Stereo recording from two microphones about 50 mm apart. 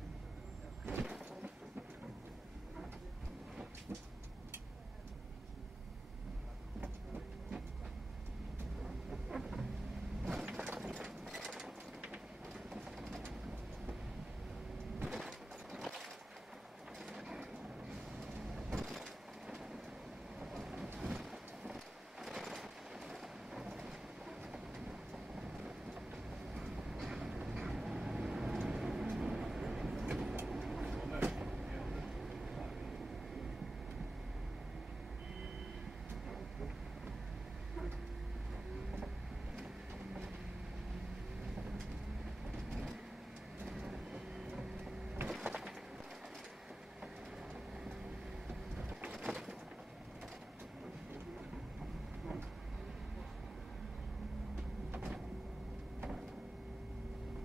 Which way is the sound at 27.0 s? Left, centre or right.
Centre.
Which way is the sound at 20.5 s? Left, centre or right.
Centre.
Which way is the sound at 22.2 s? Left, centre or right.
Centre.